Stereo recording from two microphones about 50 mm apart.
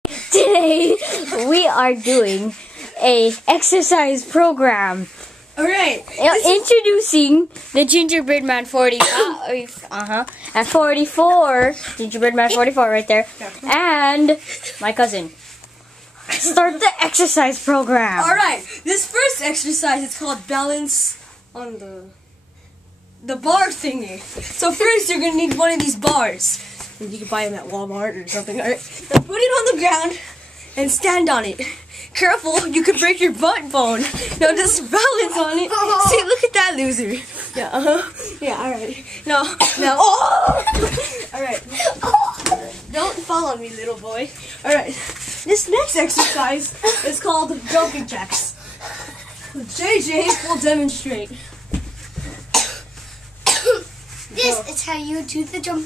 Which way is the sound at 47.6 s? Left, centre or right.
Centre.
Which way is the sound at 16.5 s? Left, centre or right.
Centre.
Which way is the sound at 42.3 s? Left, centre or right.
Centre.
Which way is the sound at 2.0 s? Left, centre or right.
Centre.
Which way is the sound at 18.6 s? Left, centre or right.
Centre.